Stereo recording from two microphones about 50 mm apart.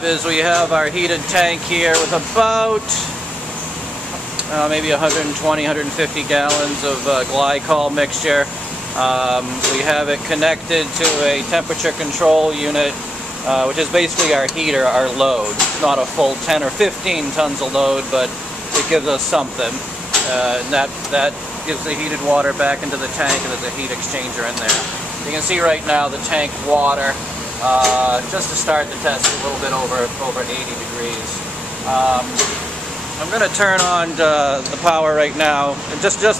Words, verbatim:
Is we have our heated tank here with about uh, maybe one hundred twenty, one hundred fifty gallons of uh, glycol mixture. Um, we have it connected to a temperature control unit, uh, which is basically our heater, our load. It's not a full ten or fifteen tons of load, but it gives us something. Uh, and that, that gives the heated water back into the tank, and there's a heat exchanger in there. You can see right now the tank water, uh, just to start the test, a little bit over, over eighty degrees. Um, I'm going to turn on uh, the power right now, just, just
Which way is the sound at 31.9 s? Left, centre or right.
Centre.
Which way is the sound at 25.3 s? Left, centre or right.
Centre.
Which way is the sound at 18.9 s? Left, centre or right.
Centre.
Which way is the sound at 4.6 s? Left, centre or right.
Centre.